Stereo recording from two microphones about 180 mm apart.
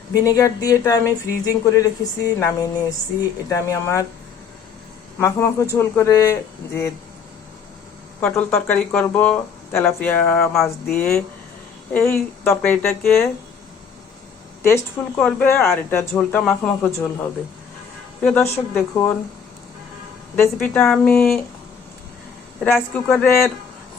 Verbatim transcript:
Vinegar দিয়ে এটা আমি ফ্রিজিং করে রেখেছি, নামিয়ে নিয়ে এসেছি। এটা আমি আমার মাখো মাখো ঝোল করে যে পটল তরকারি করব তেলাপিয়া মাছ দিয়ে, এই তরকারিটাকে টেস্টফুল করবে আর এটা ঝোলটা মাখো মাখো ঝোল হবে। প্রিয় দর্শক, দেখুন রেসিপিটা আমি রাইস কুকারের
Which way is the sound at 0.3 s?
20° left (ahead or behind).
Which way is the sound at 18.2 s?
10° left (ahead or behind).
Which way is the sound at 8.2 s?
5° left (ahead or behind).